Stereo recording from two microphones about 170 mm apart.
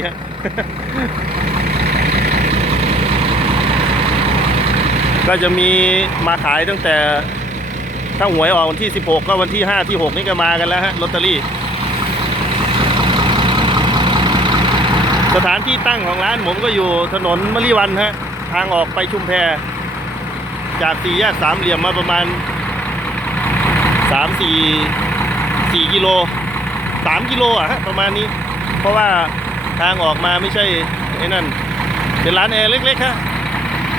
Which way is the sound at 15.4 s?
5° right (ahead or behind).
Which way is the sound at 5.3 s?
10° left (ahead or behind).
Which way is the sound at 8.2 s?
10° left (ahead or behind).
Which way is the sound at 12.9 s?
30° right (ahead or behind).